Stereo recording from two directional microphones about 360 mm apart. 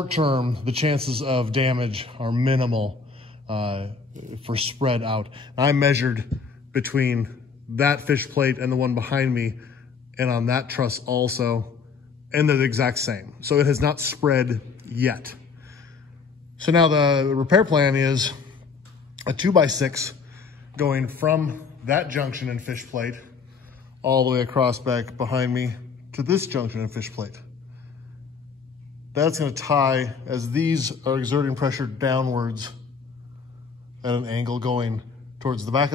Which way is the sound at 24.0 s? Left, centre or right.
Centre.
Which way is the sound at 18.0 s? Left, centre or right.
Centre.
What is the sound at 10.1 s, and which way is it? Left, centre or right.
Speech, centre.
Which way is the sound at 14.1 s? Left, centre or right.
Centre.